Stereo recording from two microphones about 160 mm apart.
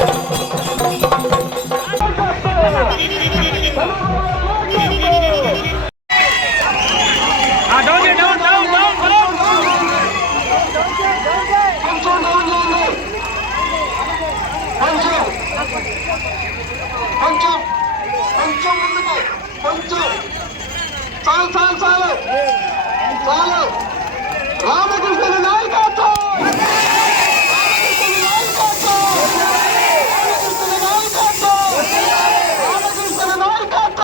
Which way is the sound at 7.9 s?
20° right (ahead or behind).